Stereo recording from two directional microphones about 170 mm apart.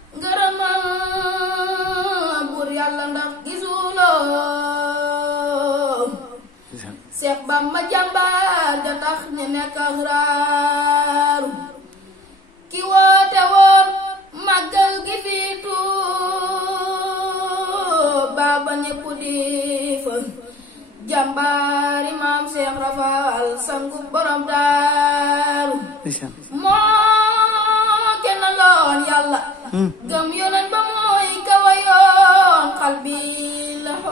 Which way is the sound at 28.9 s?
10° right (ahead or behind).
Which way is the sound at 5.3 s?
20° right (ahead or behind).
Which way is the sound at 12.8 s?
20° right (ahead or behind).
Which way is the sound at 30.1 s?
10° right (ahead or behind).